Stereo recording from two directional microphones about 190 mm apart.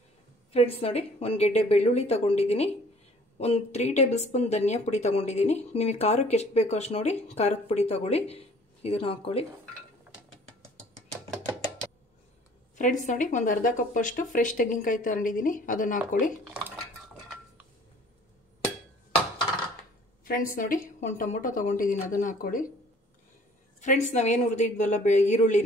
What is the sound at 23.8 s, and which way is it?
Speech, 40° left (ahead or behind).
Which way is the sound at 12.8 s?
40° left (ahead or behind).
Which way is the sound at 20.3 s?
50° left (ahead or behind).